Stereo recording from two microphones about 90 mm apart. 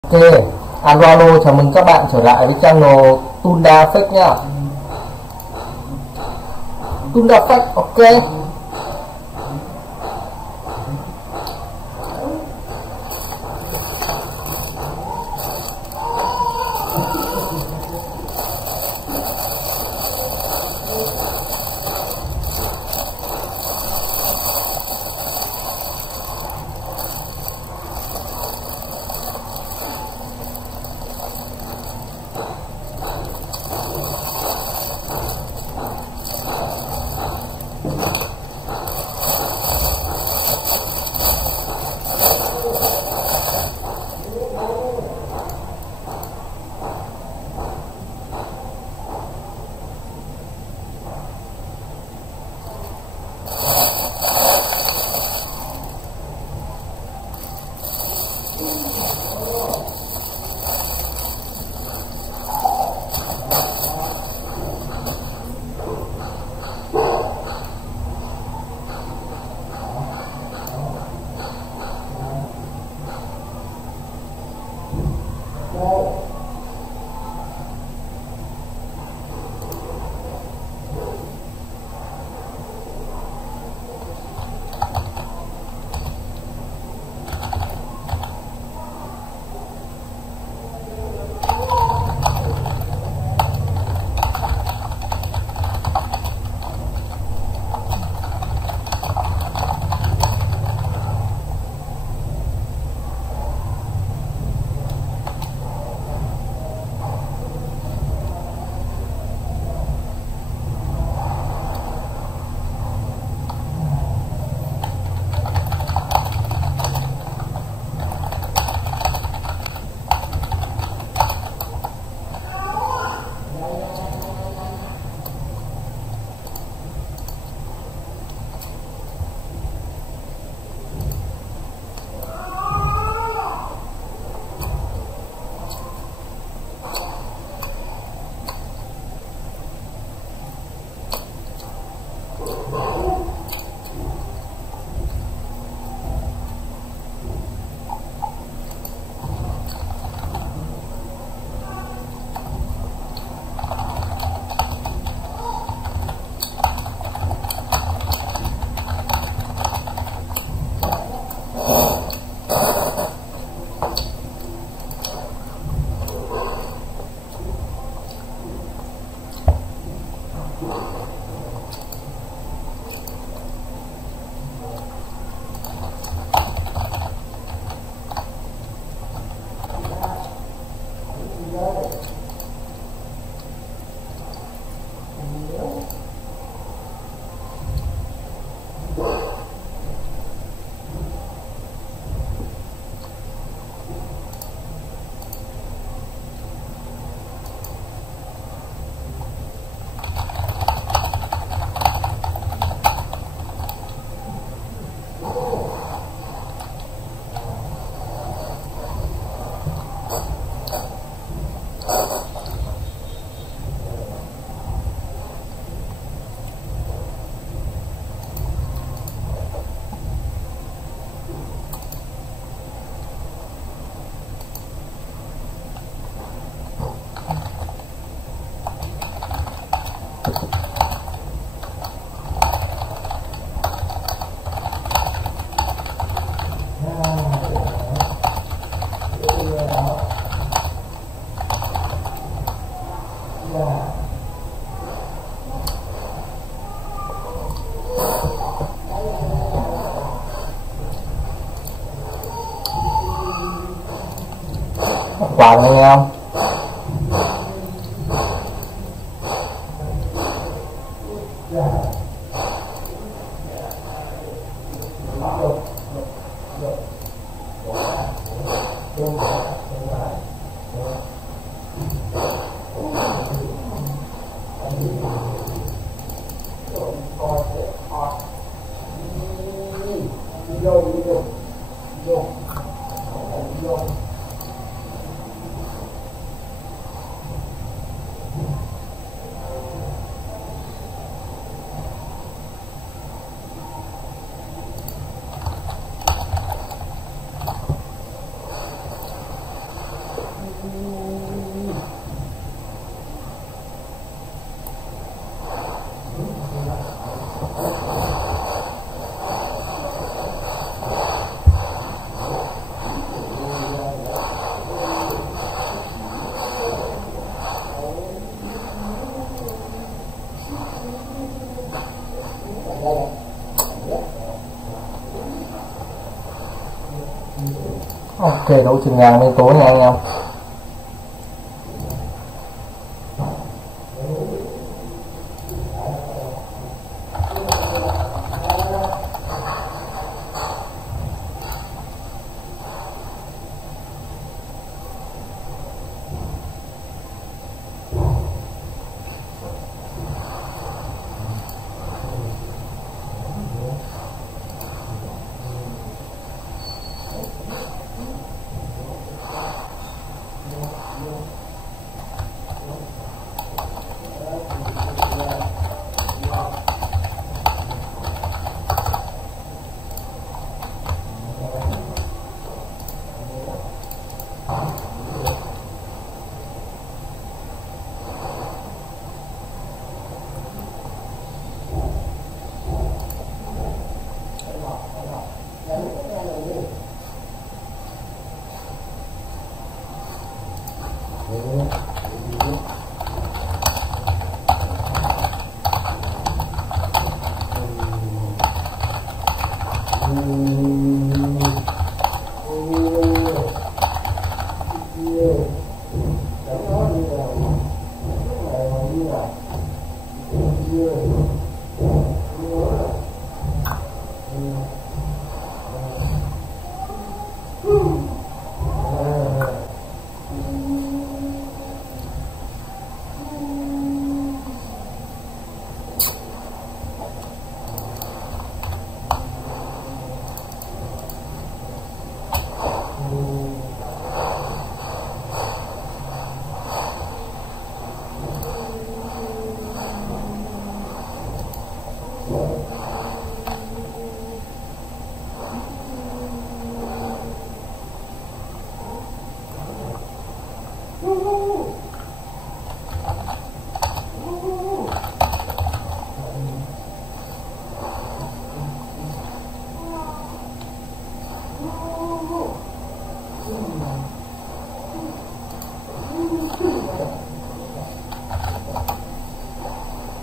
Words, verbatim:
Ok, alo alo, chào mừng các bạn trở lại với channel Tunda Fake nhá. Tunda Fake, ok. Vào đây nghe không? Ok, đủ chừng ngàn lên túi nha anh em.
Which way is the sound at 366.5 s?
60° right (ahead or behind).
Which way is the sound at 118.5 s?
65° right (ahead or behind).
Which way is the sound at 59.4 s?
65° left (ahead or behind).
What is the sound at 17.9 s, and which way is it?
Cricket, 65° right (ahead or behind).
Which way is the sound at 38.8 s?
65° left (ahead or behind).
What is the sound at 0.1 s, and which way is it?
A man's voice, centre (ahead or behind).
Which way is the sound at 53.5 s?
65° right (ahead or behind).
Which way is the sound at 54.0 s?
70° right (ahead or behind).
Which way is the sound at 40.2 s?
65° right (ahead or behind).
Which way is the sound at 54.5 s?
65° right (ahead or behind).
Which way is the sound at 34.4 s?
65° left (ahead or behind).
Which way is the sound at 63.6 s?
65° left (ahead or behind).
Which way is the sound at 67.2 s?
55° left (ahead or behind).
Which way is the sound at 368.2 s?
55° right (ahead or behind).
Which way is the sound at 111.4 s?
40° left (ahead or behind).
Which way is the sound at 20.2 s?
70° left (ahead or behind).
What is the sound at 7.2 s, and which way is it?
A man's voice, centre (ahead or behind).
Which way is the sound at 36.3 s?
65° left (ahead or behind).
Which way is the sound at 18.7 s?
70° right (ahead or behind).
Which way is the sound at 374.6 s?
55° left (ahead or behind).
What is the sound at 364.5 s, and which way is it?
Sewing machine, 55° right (ahead or behind).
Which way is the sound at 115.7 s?
60° right (ahead or behind).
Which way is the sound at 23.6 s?
65° left (ahead or behind).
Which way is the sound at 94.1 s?
60° right (ahead or behind).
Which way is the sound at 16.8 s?
65° right (ahead or behind).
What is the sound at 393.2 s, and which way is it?
Typing, 55° right (ahead or behind).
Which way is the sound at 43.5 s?
65° left (ahead or behind).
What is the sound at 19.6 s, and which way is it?
Cricket, 70° left (ahead or behind).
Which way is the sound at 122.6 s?
60° left (ahead or behind).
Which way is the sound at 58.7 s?
65° left (ahead or behind).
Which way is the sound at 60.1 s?
70° right (ahead or behind).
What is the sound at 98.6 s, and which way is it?
Clip-clop, 65° right (ahead or behind).